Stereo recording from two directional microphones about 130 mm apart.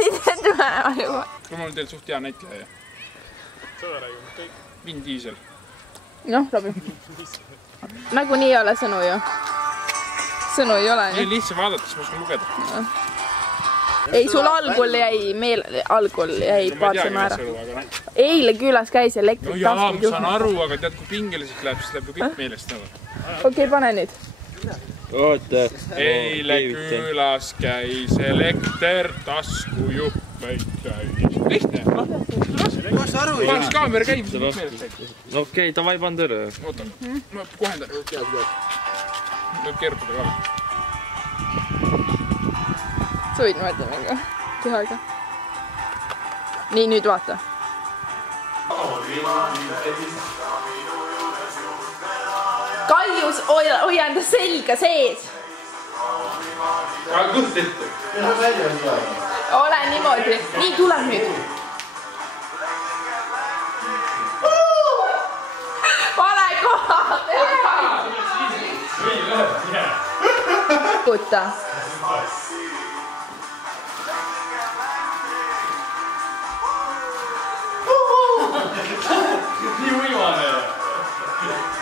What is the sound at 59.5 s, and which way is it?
A woman's voice, 5° left (ahead or behind).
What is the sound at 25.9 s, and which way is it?
Speech, centre (ahead or behind).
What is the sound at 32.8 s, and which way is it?
Speech, 15° left (ahead or behind).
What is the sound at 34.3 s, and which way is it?
Speech, 35° right (ahead or behind).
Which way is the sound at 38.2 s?
50° right (ahead or behind).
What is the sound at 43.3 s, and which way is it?
A woman's voice, 10° left (ahead or behind).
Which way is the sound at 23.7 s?
20° right (ahead or behind).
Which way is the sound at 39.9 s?
50° right (ahead or behind).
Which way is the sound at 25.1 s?
35° right (ahead or behind).